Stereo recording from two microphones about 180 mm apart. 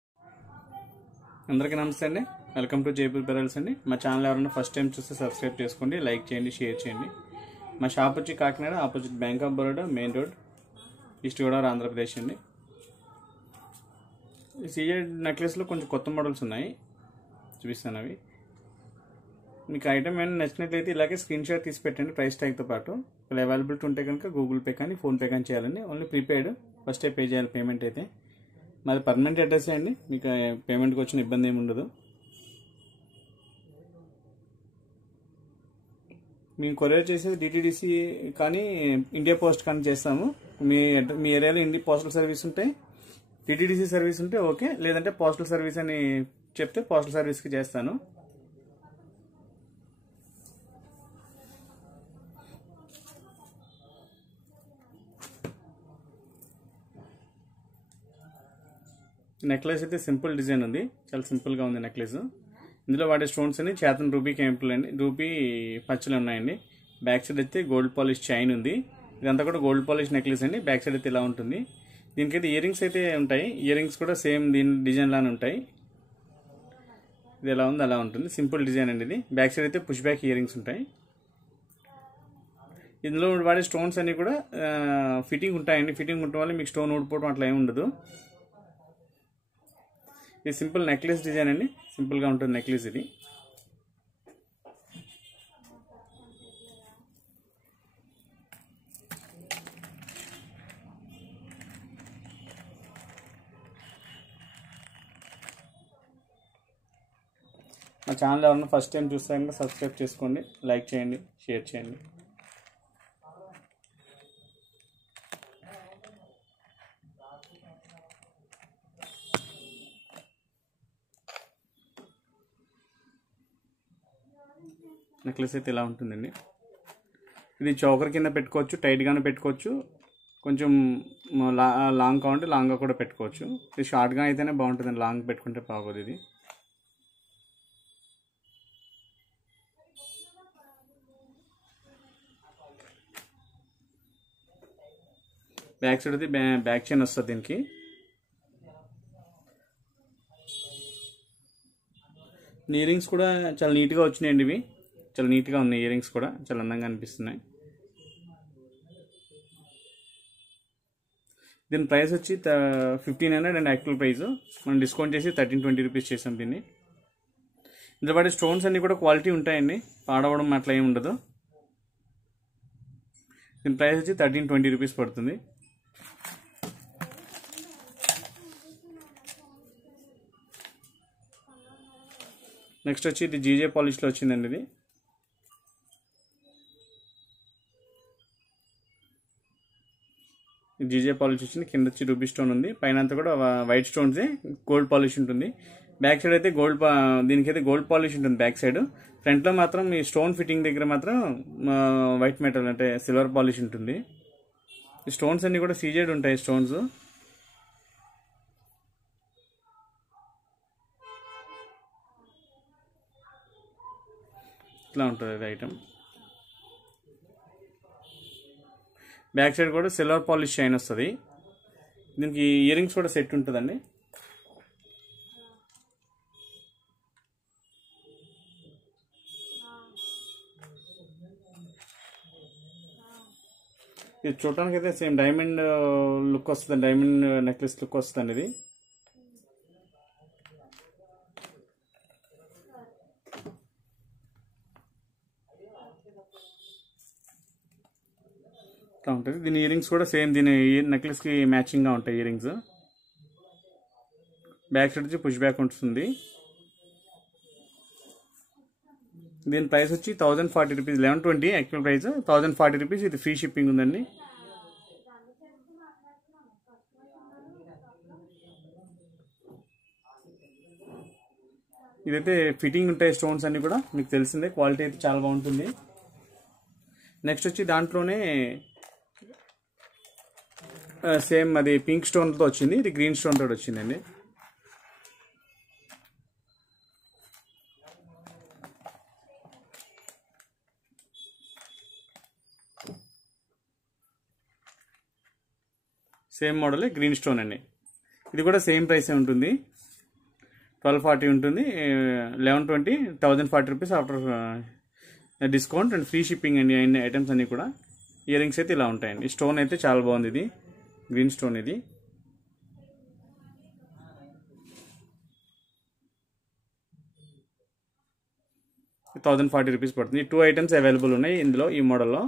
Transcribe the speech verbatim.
అందరికీ నమస్తే అండి, వెల్కమ్ టు జైపూర్ పెరల్స్ అండి. మా ఛానల్ ఎవరైనా ఫస్ట్ టైం చూస్తే సబ్స్క్రైబ్ చేసుకోండి, లైక్ చేయండి, షేర్ చేయండి. మా షాప్ వచ్చి Kakinada opposite bank of Baroda main road, east Godavari, Andhra Pradesh అండి. ఈ సీజెడ్ నెక్లెస్లో కొంచెం కొత్త మోడల్స్ ఉన్నాయి, చూపిస్తాను. అవి మీకు ఐటమ్ ఏమైనా నచ్చినట్లయితే ఇలాగే స్క్రీన్ షాట్ తీసి పెట్టండి ప్రైస్ ట్యాగ్తో పాటు. ఇలా అవైలబిలిటీ ఉంటే కనుక గూగుల్ పే కానీ ఫోన్పే కానీ చేయాలండి. ఓన్లీ ప్రీపెయిడ్, ఫస్టే పే చేయాలి పేమెంట్ అయితే. మాది పర్మనెంట్ అడ్రస్ అండి, మీకు పేమెంట్కి వచ్చిన ఇబ్బంది ఏమి ఉండదు. మేము కొరియర్ చేసేది డిటిడిసి కానీ ఇండియా పోస్ట్ కానీ చేస్తాము. మీ మీ ఏరియాలో ఇండియా పోస్టల్ సర్వీస్ ఉంటే, డిటిడిసి సర్వీస్ ఉంటే ఓకే, లేదంటే పోస్టల్ సర్వీస్ అని చెప్తే పోస్టల్ సర్వీస్కి చేస్తాను. నెక్లెస్ అయితే సింపుల్ డిజైన్ ఉంది, చాలా సింపుల్గా ఉంది నెక్లెస్. ఇందులో వాడే స్టోన్స్ అన్ని చేతన్ రూబీ కెంపుల్ అండి, రూబీ పచ్చలు ఉన్నాయండి. బ్యాక్ సైడ్ అయితే గోల్డ్ పాలిష్ చైన్ ఉంది. ఇదంతా కూడా గోల్డ్ పాలిష్ నెక్లెస్ అండి. బ్యాక్ సైడ్ అయితే ఇలా ఉంటుంది. దీనికైతే ఇయర్ రింగ్స్ అయితే ఉంటాయి, ఇయర్ రింగ్స్ కూడా సేమ్ దీని డిజైన్ లానే ఉంటాయి. ఇది ఎలా ఉంది అలా ఉంటుంది, సింపుల్ డిజైన్ అండి ఇది. బ్యాక్ సైడ్ అయితే పుష్ బ్యాక్ ఇయర్ రింగ్స్ ఉంటాయి. ఇందులో వాడే స్టోన్స్ అన్ని కూడా ఫిట్టింగ్ ఉంటాయండి. ఫిట్టింగ్ ఉండటం వల్ల మీకు స్టోన్ ఊడిపోవడం అట్లా ఏమి ఉండదు. ఇది సింపుల్ నెక్లెస్ డిజైన్ అండి, సింపుల్గా ఉంటుంది నెక్లెస్ ఇది. మా ఛానల్ ఎవరైనా ఫస్ట్ టైం చూస్తే కనుక సబ్స్క్రైబ్ చేసుకోండి, లైక్ చేయండి, షేర్ చేయండి. నెక్లెస్ అయితే ఇలా ఉంటుందండి. ఇది చౌకర్ కింద పెట్టుకోవచ్చు, టైట్గానే పెట్టుకోవచ్చు, కొంచెం లా లాంగ్ కావాలంటే లాంగ్గా కూడా పెట్టుకోవచ్చు. ఇది షార్ట్గా అయితేనే బాగుంటుందండి, లాంగ్ పెట్టుకుంటే బాగోదు. ఇది బ్యాక్ సైడ్ అయితే బ్యాక్ చైన్ వస్తుంది దీనికి. ఇయర్ రింగ్స్ కూడా చాలా నీట్గా వచ్చినాయండి, ఇవి చాలా నీట్గా ఉన్నాయి. ఇయర్ రింగ్స్ కూడా చాలా అందంగా అనిపిస్తున్నాయి. దీని ప్రైస్ వచ్చి fifteen hundred and actual price మనం డిస్కౌంట్ చేసి థర్టీన్ ట్వంటీ రూపీస్ చేసాం దీన్ని. ఇందులో వాడే స్టోన్స్ అన్నీ కూడా క్వాలిటీ ఉంటాయండి, పాడవడం అట్లా ఏమి ఉండదు. దీని ప్రైస్ వచ్చి థర్టీన్ ట్వంటీ రూపీస్ పడుతుంది. నెక్స్ట్ వచ్చి ఇది జీజే పాలిష్లో వచ్చిందండి. ఇది జీజే పాలిష్ వచ్చింది. కింద వచ్చి రూబీ స్టోన్ ఉంది. పైన అంతా కూడా వైట్ స్టోన్సే గోల్డ్ పాలిష్ ఉంటుంది. బ్యాక్ సైడ్ అయితే గోల్డ్ దీనికైతే గోల్డ్ పాలిష్ ఉంటుంది బ్యాక్ సైడ్. ఫ్రంట్లో మాత్రం ఈ స్టోన్ ఫిట్టింగ్ దగ్గర మాత్రం వైట్ మెటల్ అంటే సిల్వర్ పాలిష్ ఉంటుంది. ఈ స్టోన్స్ అన్ని కూడా సీజెడ్ ఉంటాయి స్టోన్స్. ఇట్లా ఉంటుంది అది ఐటమ్. బ్యాక్ సైడ్ కూడా సిల్వర్ పాలిష్ షైన్ వస్తుంది. దీనికి ఇయర్ రింగ్స్ కూడా సెట్ ఉంటుందండి. ఇది చూడటానికి అయితే సేమ్ డైమండ్ లుక్ వస్తుంది, డైమండ్ నెక్లెస్ లుక్ వస్తుందండి. ఇది ఇట్లా ఉంటుంది. దీని ఇయర్ రింగ్స్ కూడా సేమ్ దీని నెక్లెస్కి మ్యాచింగ్గా ఉంటాయి ఇయర్ రింగ్స్. బ్యాక్ సైడ్ వచ్చి పుష్ బ్యాక్ ఉంటుంది. దీని ప్రైస్ వచ్చి thousand forty rupees eleven twenty actual price thousand forty rupees. ఇది ఫ్రీ షిప్పింగ్ ఉందండి. ఇదైతే ఫిట్టింగ్ ఉంటాయి స్టోన్స్ అన్ని కూడా మీకు తెలిసిందే. క్వాలిటీ అయితే చాలా బాగుంటుంది. నెక్స్ట్ వచ్చి దాంట్లోనే సేమ్ అది పింక్ స్టోన్తో వచ్చింది. ఇది గ్రీన్ స్టోన్ తోటి వచ్చిందండి. సేమ్ మోడల్ గ్రీన్ స్టోన్ అండి. ఇది కూడా సేమ్ ప్రైసే ఉంటుంది. ట్వెల్వ్ ఫార్టీ ఉంటుంది. Eleven twenty thousand forty rupees after discount and free shipping అండి. అన్ని ఐటమ్స్ అన్నీ కూడా. ఇయర్ రింగ్స్ అయితే ఇలా ఉంటాయండి. స్టోన్ అయితే చాలా బాగుంది. ఇది గ్రీన్ స్టోన్. ఇది థౌజండ్ ఫార్టీ రూపీస్ పడుతుంది. టూ ఐటమ్స్ అవైలబుల్ ఉన్నాయి ఇందులో ఈ మోడల్లో.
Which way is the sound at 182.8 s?
Centre (ahead or behind).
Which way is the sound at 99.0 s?
70° right (ahead or behind).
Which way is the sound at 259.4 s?
20° left (ahead or behind).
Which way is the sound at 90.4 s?
5° left (ahead or behind).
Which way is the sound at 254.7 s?
5° right (ahead or behind).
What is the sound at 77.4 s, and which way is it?
Speech, 5° left (ahead or behind).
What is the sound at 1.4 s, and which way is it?
A man's voice, centre (ahead or behind).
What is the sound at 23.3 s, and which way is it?
Speech, 15° left (ahead or behind).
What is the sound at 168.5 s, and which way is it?
Speech, 5° right (ahead or behind).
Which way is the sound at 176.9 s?
15° right (ahead or behind).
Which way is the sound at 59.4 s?
5° left (ahead or behind).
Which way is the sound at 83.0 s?
5° left (ahead or behind).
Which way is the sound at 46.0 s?
5° left (ahead or behind).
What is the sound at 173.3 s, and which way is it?
Speech, centre (ahead or behind).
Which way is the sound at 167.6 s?
5° right (ahead or behind).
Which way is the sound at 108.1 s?
10° right (ahead or behind).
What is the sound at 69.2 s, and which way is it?
Speech, centre (ahead or behind).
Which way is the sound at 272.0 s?
10° right (ahead or behind).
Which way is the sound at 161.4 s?
10° right (ahead or behind).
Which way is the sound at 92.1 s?
Centre (ahead or behind).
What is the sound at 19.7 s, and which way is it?
A man's voice, 5° left (ahead or behind).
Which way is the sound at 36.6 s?
25° left (ahead or behind).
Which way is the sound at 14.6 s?
Centre (ahead or behind).